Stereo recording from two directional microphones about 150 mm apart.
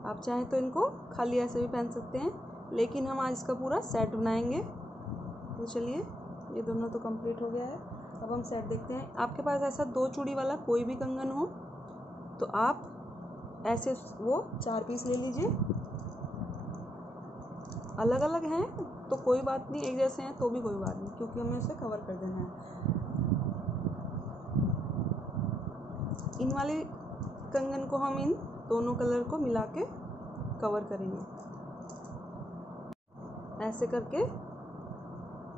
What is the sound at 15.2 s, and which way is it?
A woman's voice, 20° left (ahead or behind).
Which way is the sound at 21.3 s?
20° left (ahead or behind).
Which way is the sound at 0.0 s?
5° left (ahead or behind).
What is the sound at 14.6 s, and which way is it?
A woman's voice, 40° left (ahead or behind).